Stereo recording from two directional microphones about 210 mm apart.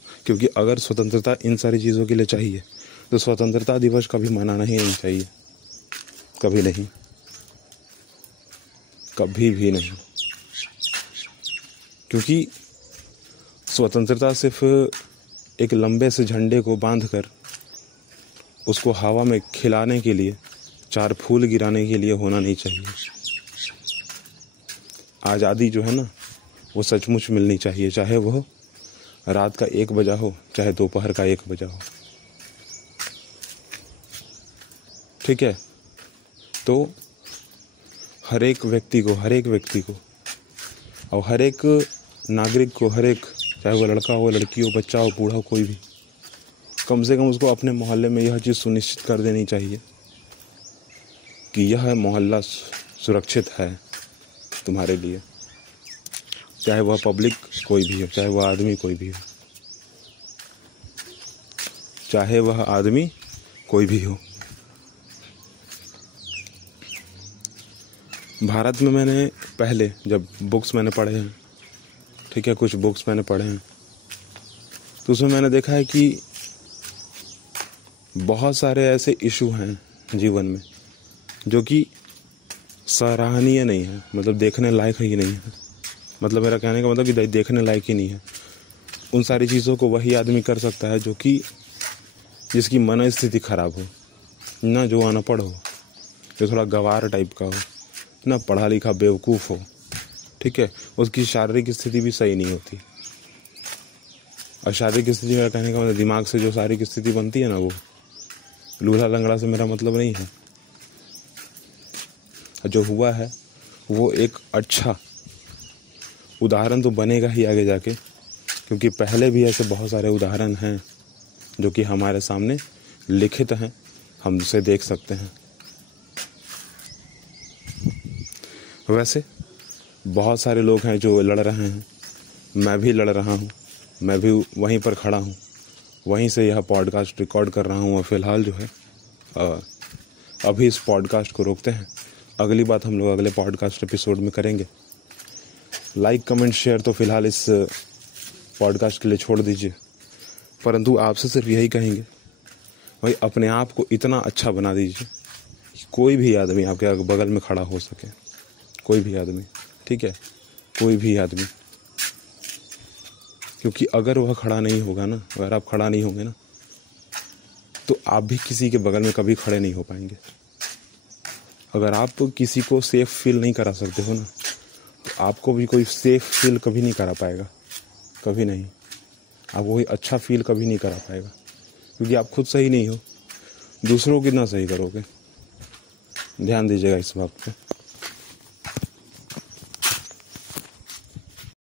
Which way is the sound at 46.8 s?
55° left (ahead or behind).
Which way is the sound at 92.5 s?
55° left (ahead or behind).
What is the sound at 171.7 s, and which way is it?
Speech, 60° left (ahead or behind).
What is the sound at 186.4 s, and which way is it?
Speech, 50° left (ahead or behind).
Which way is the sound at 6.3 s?
45° left (ahead or behind).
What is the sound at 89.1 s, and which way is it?
Speech, 60° left (ahead or behind).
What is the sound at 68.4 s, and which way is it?
Speech, 60° left (ahead or behind).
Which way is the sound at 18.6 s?
55° left (ahead or behind).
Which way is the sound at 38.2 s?
55° left (ahead or behind).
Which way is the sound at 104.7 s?
60° left (ahead or behind).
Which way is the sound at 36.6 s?
55° left (ahead or behind).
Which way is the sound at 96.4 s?
60° left (ahead or behind).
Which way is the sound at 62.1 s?
50° left (ahead or behind).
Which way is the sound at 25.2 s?
55° left (ahead or behind).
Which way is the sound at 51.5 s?
50° left (ahead or behind).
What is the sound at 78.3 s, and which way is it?
Speech, 55° left (ahead or behind).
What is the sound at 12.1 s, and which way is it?
Speech, 55° left (ahead or behind).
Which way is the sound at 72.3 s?
55° left (ahead or behind).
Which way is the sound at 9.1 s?
55° left (ahead or behind).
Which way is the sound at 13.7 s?
55° left (ahead or behind).